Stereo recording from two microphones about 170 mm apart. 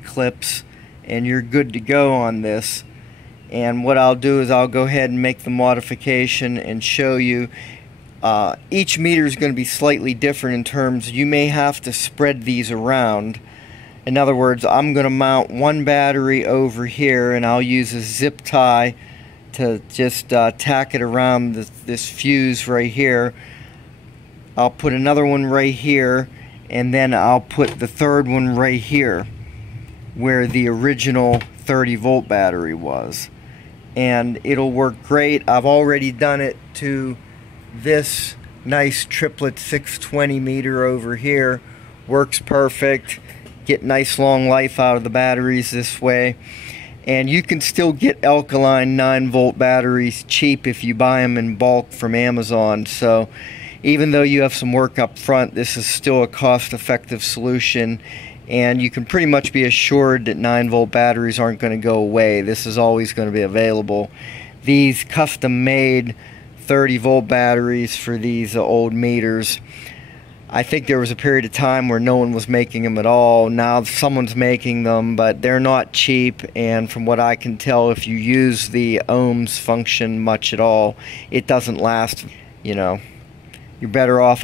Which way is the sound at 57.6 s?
5° left (ahead or behind).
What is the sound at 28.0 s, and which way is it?
Speech, 30° left (ahead or behind).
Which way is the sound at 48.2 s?
50° left (ahead or behind).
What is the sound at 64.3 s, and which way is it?
Speech, centre (ahead or behind).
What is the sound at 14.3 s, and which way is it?
Speech, 30° left (ahead or behind).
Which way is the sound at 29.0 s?
35° left (ahead or behind).